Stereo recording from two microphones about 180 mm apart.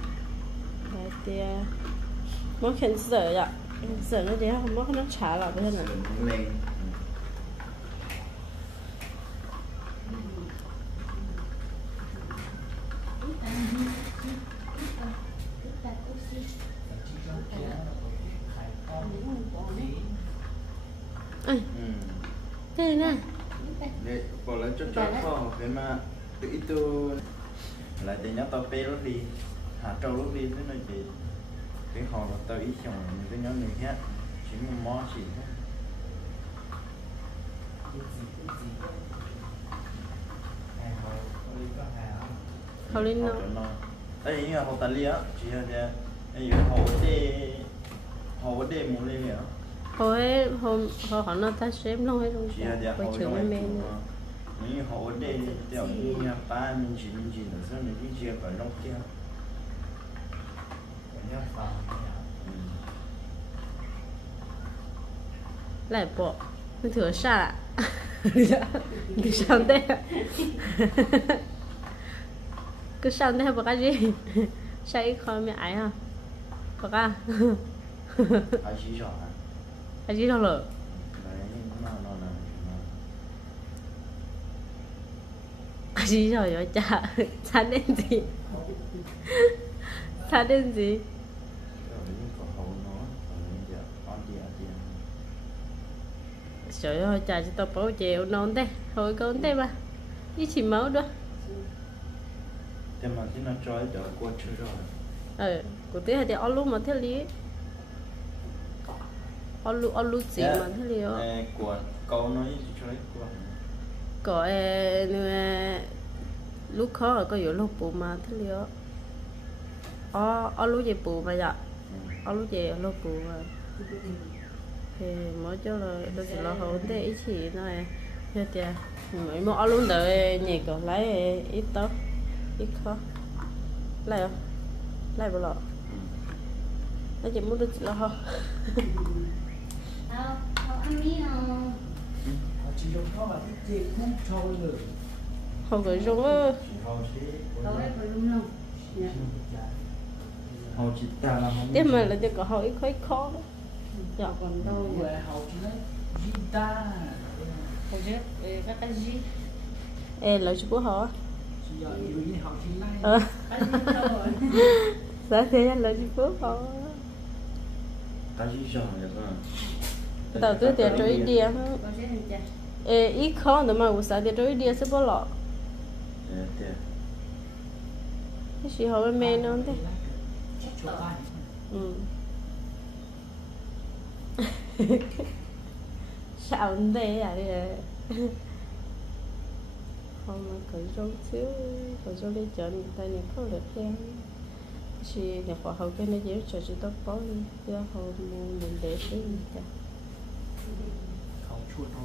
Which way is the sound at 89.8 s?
5° right (ahead or behind).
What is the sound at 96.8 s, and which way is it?
A woman's voice, 5° right (ahead or behind).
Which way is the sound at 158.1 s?
70° right (ahead or behind).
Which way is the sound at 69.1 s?
5° left (ahead or behind).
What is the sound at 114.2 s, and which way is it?
Mantra, 5° right (ahead or behind).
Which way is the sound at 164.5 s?
5° left (ahead or behind).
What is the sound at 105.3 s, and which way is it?
A woman's voice, centre (ahead or behind).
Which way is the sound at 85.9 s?
Centre (ahead or behind).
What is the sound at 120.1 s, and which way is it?
Speech, 10° right (ahead or behind).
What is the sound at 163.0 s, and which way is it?
A woman's voice, 15° right (ahead or behind).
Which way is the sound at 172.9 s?
5° left (ahead or behind).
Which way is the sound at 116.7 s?
10° right (ahead or behind).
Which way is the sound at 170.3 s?
5° left (ahead or behind).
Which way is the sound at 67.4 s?
5° right (ahead or behind).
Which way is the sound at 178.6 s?
5° right (ahead or behind).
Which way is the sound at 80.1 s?
5° right (ahead or behind).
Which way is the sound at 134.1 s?
Centre (ahead or behind).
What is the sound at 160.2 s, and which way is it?
Speech, 20° right (ahead or behind).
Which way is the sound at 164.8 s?
15° right (ahead or behind).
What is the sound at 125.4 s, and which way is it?
Speech, 10° right (ahead or behind).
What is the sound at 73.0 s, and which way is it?
A woman's voice, 5° right (ahead or behind).